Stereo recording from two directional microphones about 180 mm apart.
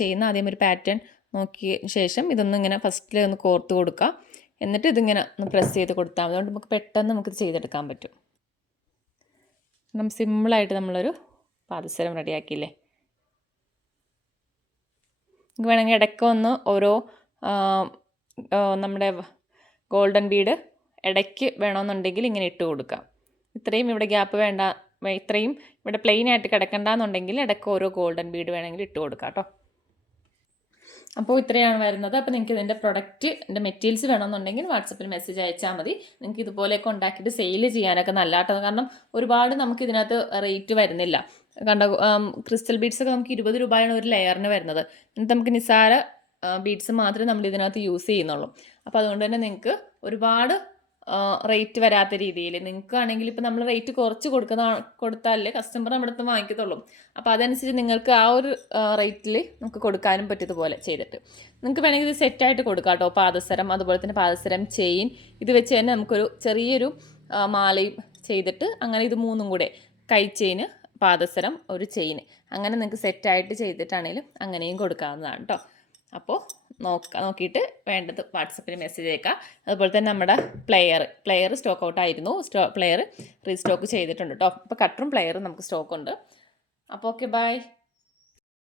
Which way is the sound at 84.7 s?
20° left (ahead or behind).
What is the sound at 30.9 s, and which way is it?
Speech, 20° left (ahead or behind).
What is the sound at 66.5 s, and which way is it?
A woman's voice, 25° left (ahead or behind).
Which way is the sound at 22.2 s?
Centre (ahead or behind).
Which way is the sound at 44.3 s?
45° left (ahead or behind).